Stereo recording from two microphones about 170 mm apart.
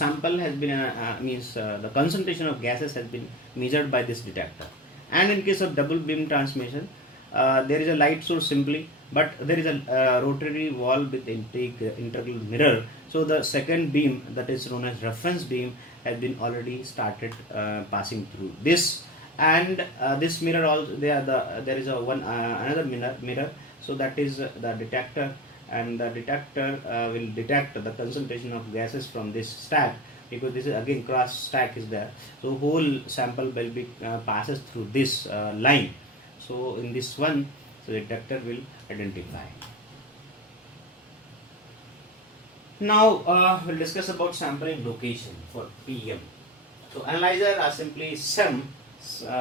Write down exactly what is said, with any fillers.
sample has been uh, means uh, the concentration of gases has been measured by this detector. And in case of double beam transmission, uh, there is a light source simply, but there is a uh, rotary wall with integ integral mirror. So the second beam, that is known as reference beam, has been already started uh, passing through this. And uh, this mirror also, there the there is a one uh, another mirror mirror. So that is uh, the detector, and the detector uh, will detect the concentration of gases from this stack, because this is again cross stack is there. So whole sample will be uh, passes through this uh, line. So in this one, so the detector will identify. Now uh, we'll discuss about sampling location for P M. So analyzer are simply some uh,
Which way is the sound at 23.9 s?
50° left (ahead or behind).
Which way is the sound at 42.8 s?
60° left (ahead or behind).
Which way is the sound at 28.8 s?
55° left (ahead or behind).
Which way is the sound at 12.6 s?
55° left (ahead or behind).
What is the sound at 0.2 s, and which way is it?
Speech, 55° left (ahead or behind).